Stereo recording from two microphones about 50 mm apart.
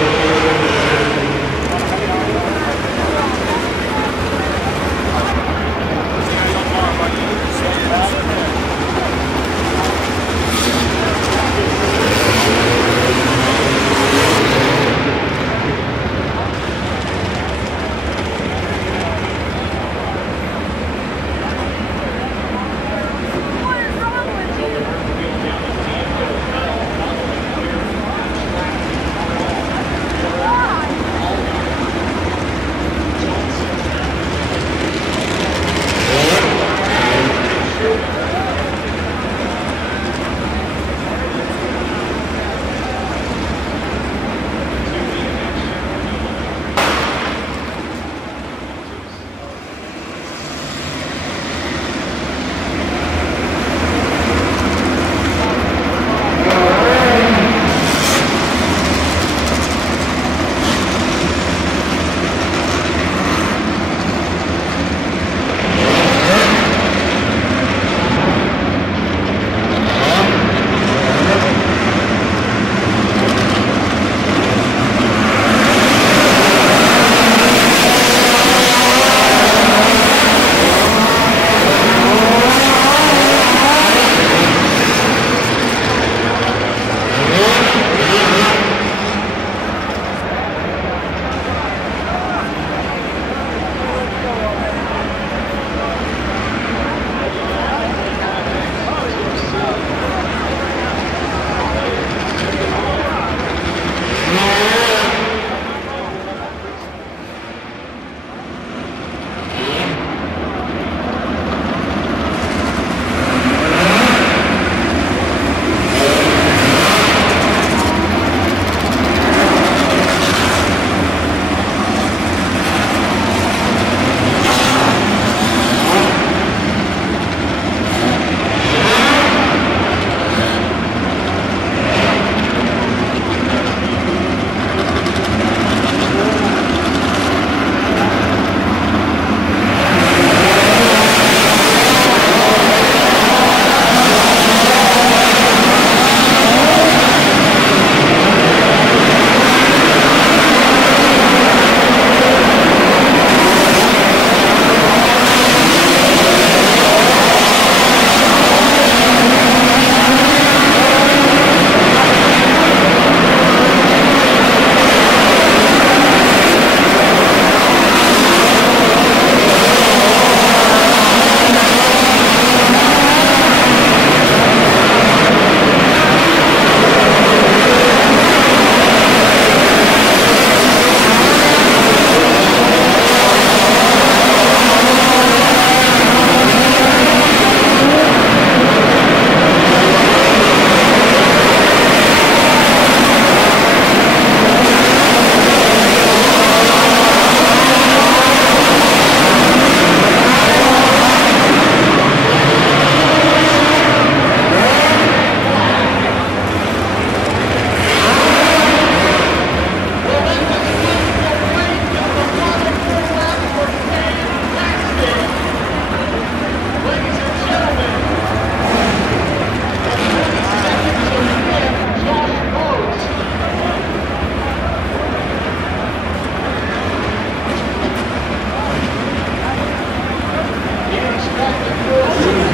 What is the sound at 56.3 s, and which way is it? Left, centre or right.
Vehicle, centre.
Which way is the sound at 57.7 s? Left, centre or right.
Centre.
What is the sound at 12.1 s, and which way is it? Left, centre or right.
Vehicle, left.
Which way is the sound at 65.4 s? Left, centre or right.
Centre.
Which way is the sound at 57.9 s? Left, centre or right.
Centre.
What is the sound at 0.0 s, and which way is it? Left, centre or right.
Vehicle, centre.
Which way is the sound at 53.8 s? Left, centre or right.
Centre.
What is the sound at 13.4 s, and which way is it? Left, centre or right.
Vehicle, centre.